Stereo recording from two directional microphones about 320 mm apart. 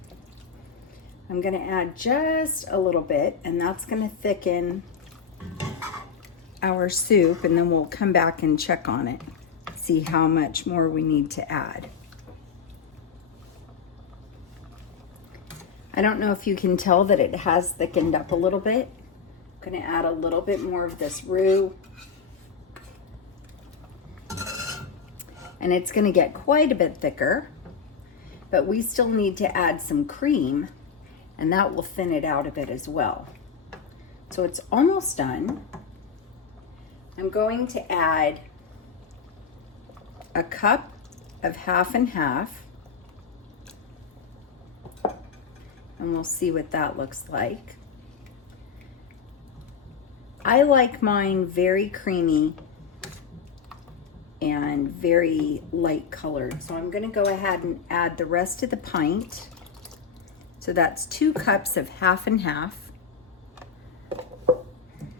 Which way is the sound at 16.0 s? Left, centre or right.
Left.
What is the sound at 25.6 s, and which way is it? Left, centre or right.
A woman's voice, left.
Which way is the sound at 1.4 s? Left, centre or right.
Left.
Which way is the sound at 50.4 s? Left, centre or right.
Left.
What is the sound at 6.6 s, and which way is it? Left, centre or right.
Speech, left.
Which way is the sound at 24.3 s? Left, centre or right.
Centre.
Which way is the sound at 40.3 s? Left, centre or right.
Left.